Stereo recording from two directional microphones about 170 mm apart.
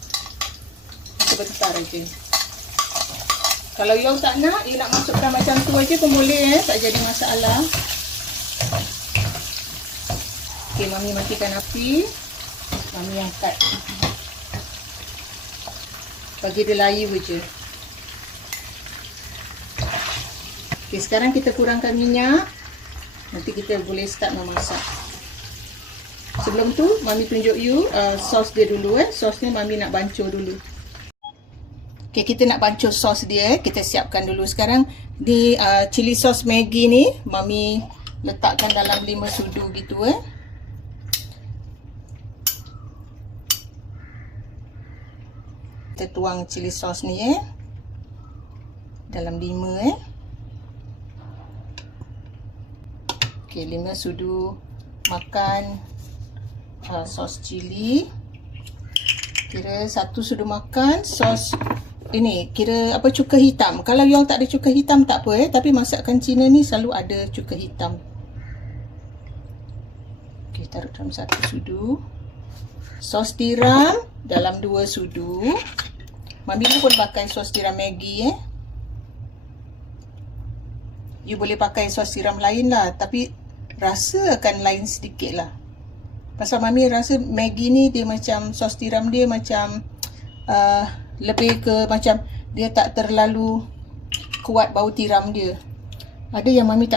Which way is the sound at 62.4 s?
30° left (ahead or behind).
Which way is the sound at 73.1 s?
25° left (ahead or behind).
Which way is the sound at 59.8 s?
25° left (ahead or behind).